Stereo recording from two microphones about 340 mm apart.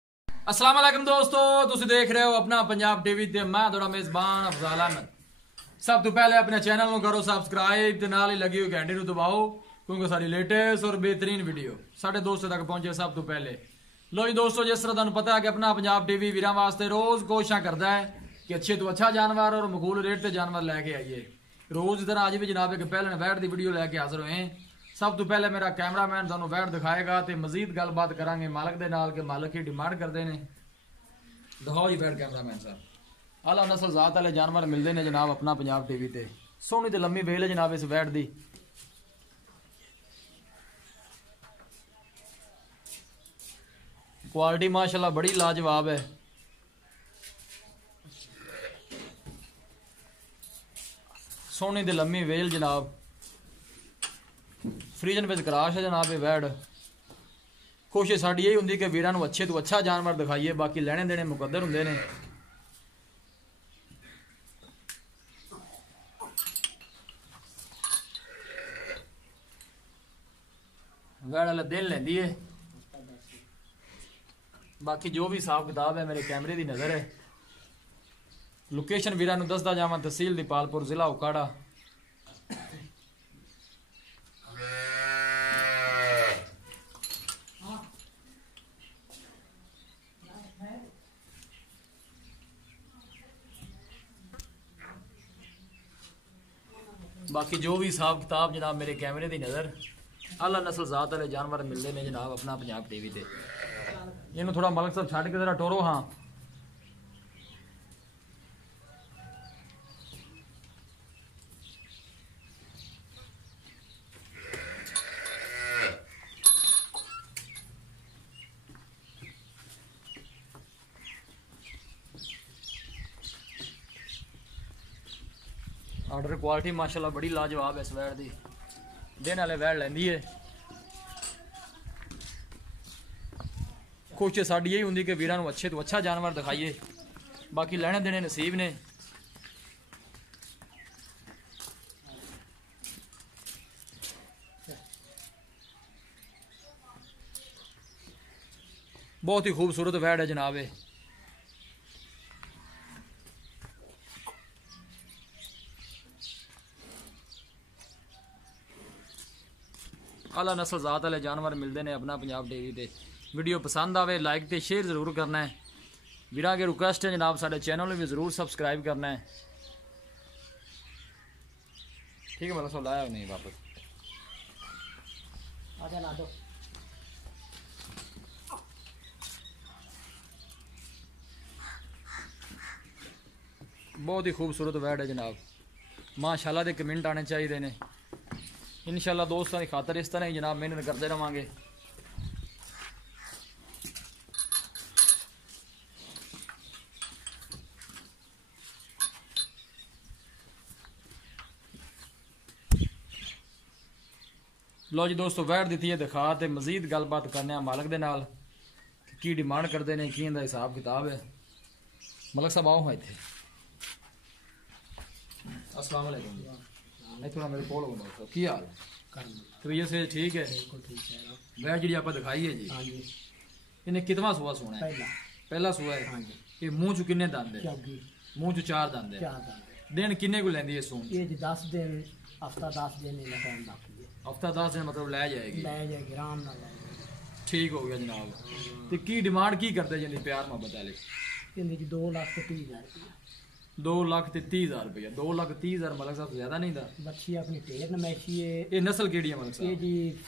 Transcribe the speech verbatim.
अस्सलाम वालेकुम दोस्तों, तुसी देख रहे हो अपना पंजाब टीवी ते मैं थोड़ा मेजबान अफजाल अहमद। सब तो पहले अपने चैनल को करो सब्सक्राइब ते नाल ही लगी हुई घंटी नूं दबाओ क्योंकि सारी लेटेस्ट और बेहतरीन वीडियो साढ़े दोस्तों तक पहुंचे सब तो पहले। लो जी दोस्तों, जिस तरह तुहानूं पता है कि अपना पंजाब टीवी वीरां वास्ते रोज कोशिश करता है कि अच्छे तो अच्छा जानवर और मकबूल रेट से जानवर लैके आइए। रोज तरह अज भी जनाब एक पहले वैट की वीडियो लैके हाजिर हुए। सब तो पहले मेरा कैमरामैन तुहानूं वैट दिखाएगा तो मजीद गलबात करांगे मालक दे नाल कि मालक ही डिमांड करते हैं। दिखाओ जी वैट कैमरामैन साहब। आला नस्ल जात वाले जानवर मिलते हैं जनाब अपना पंजाब टीवी ते। सोहनी तो लम्मी वेल है जनाब इस वैट की। क्वालिटी माशाल्लाह बड़ी लाजवाब है। सोहनी ते लम्मी वेल जनाब, फ्रीजन विच क्रॉस है जनाब ये वैड। कोशिश साडी यही हुंदी कि वीरां नूं अच्छे तो अच्छा जानवर दिखाइए, बाकी लेने देने मुकद्दर हुंदे ने। वैड वाला दिन लैंदी है, बाकी जो भी हिसाब किताब है मेरे कैमरे की नज़र है। लोकेशन वीरां नूं दसदा जावां, तहसील दीपालपुर, जिला उकाड़ा। बाकी जो भी हिसाब किताब जनाब मेरे कैमरे की नज़र। आला नस्ल जात वाले जानवर मिलते हैं जनाब अपना पंजाब टीवी ते। इन्हों थोड़ा मलक साहब छड़ के जरा टोरो। हाँ आर्डर क्वालिटी माशाल्लाह बड़ी लाजवाब है इस वैट की। दिन वाले वैट लैंदी है। कोशिश साडी यही हुंदी कि वीरां नूं अच्छे तो अच्छा जानवर दिखाइए, बाकी लेने देने नसीब ने। बहुत ही खूबसूरत वैट है जनाब है। आला नस्ल जात वाले जानवर मिलते हैं अपना पंजाब टीवी ते। वीडियो पसंद आवे लाइक ते शेयर जरूर करना है। वीरां के रिक्वेस्ट है जनाब साडे चैनल भी जरूर सब्सक्राइब करना है। ठीक है, मतलब लाया नहीं वापस आजा ला दो। बहुत ही खूबसूरत वैट है जनाब, माशाल्लाह दे कमेंट आने चाहिए ने। इंशाल्लाह दोस्तों की खातर इस तरह ही जनाब मेहनत करते रहांगे। लो जी दोस्तों, वैट दी है दिखा ते मजीद गलबात करने मालक दे नाल की डिमांड करते हैं, की इनका हिसाब किताब है। मलक साहब आओ हाँ इत्थे। अस्सलाम वालेकुम। थोड़ा मेरे कोल हो की हाल तबीयत से ठीक है? वैट जी आप दिखाई है जी, इन्हें कितना सूआ सोना है? पहला सूआ है। ये मुंह चु किन्ने दंद है? मुंह चु चार दंद है। दिन किन्ने को लैंदी है सून? ये दस दिन हफ्ता दस दिन हफ्ता दस दिन मतलब लै जाएगी लै जाएगी आराम नाल। ठीक हो गया जनाब। तो की डिमांड की करते जी प्यार मोहब्बत वाले? जी दो लाख तीस हजार रुपया। दो लाख ते तीस हजार रुपया। दो लाख तीस हजार मलक साहब ज्यादा नहीं था। बच्ची अपनी ढेर नमैशी है। ये नस्ल केड़ी है मलक साहब? ये जी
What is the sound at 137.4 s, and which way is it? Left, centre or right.
A man's voice, centre.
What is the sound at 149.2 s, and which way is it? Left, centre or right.
A man's voice, centre.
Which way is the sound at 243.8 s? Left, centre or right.
Centre.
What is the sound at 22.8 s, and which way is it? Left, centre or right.
A man's voice, centre.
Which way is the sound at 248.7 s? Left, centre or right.
Centre.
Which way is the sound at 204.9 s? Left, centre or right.
Centre.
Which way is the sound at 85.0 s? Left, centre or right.
Right.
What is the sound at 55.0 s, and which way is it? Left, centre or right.
Speech, centre.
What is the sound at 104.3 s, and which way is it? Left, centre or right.
A man's voice, centre.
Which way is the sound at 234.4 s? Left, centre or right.
Centre.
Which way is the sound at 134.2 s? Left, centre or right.
Centre.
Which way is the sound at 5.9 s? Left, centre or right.
Centre.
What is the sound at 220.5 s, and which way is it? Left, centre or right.
Speech, left.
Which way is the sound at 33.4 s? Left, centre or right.
Left.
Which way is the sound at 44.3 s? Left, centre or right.
Centre.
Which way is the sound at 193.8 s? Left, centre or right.
Centre.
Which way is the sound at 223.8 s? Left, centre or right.
Centre.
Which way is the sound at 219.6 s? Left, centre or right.
Centre.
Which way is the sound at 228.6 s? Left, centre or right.
Centre.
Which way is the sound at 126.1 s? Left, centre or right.
Centre.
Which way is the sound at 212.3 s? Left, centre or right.
Left.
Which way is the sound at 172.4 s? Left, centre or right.
Centre.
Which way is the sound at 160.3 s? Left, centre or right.
Centre.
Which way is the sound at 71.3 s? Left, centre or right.
Centre.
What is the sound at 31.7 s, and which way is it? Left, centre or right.
A man's voice, left.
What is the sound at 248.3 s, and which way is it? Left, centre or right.
Speech, centre.